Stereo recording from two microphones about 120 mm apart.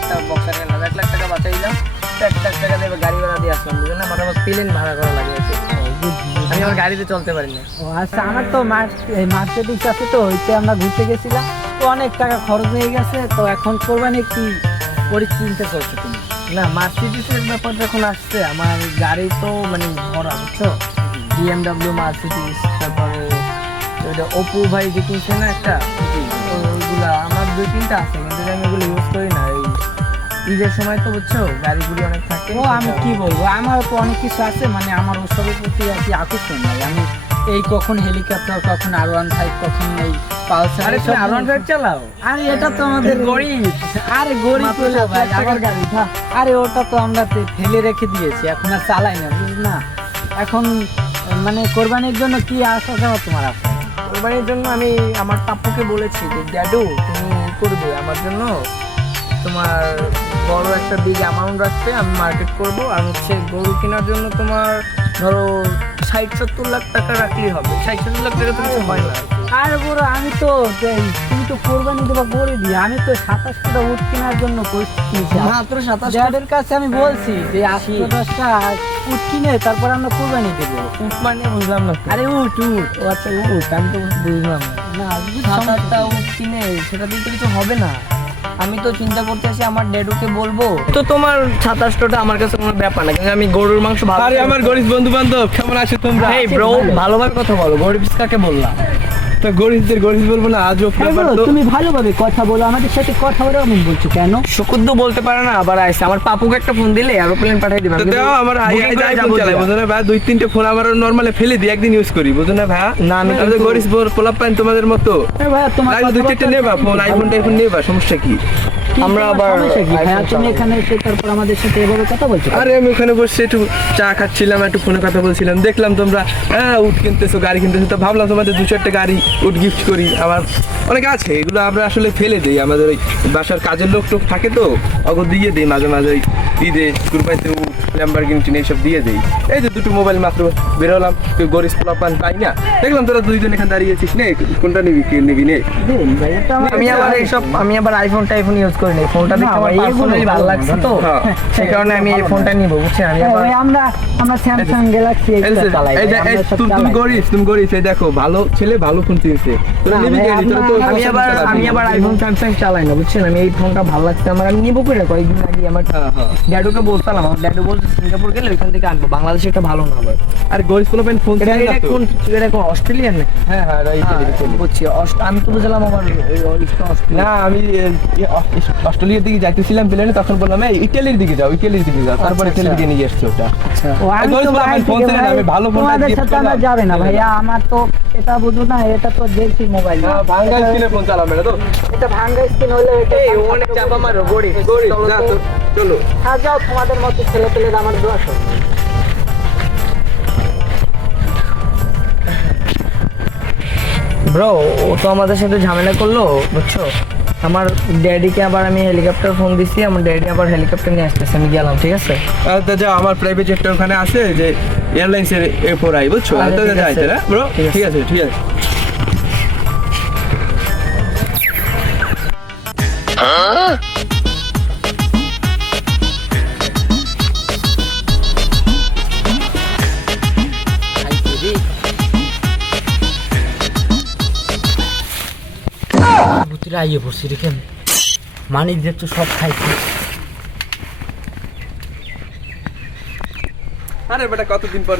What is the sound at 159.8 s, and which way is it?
Speech, 70° right (ahead or behind).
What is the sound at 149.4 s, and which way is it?
Speech, 40° right (ahead or behind).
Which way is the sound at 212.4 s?
30° right (ahead or behind).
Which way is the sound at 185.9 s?
Centre (ahead or behind).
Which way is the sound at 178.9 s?
40° right (ahead or behind).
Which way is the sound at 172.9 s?
20° right (ahead or behind).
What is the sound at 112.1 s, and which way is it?
Speech, 5° right (ahead or behind).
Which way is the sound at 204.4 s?
25° right (ahead or behind).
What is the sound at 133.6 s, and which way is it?
Speech, 35° right (ahead or behind).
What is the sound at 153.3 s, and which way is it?
Speech, 35° right (ahead or behind).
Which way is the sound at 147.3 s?
5° right (ahead or behind).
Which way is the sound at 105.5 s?
Centre (ahead or behind).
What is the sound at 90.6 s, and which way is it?
Speech, centre (ahead or behind).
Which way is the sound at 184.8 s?
45° right (ahead or behind).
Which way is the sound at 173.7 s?
35° right (ahead or behind).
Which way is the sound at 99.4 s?
20° right (ahead or behind).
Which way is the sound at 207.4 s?
20° right (ahead or behind).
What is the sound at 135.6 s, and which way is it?
Speech, 5° right (ahead or behind).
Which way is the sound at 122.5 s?
20° right (ahead or behind).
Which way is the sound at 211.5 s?
15° right (ahead or behind).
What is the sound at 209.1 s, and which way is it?
Speech, 20° right (ahead or behind).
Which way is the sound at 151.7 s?
Centre (ahead or behind).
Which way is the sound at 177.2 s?
30° right (ahead or behind).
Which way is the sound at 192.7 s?
40° right (ahead or behind).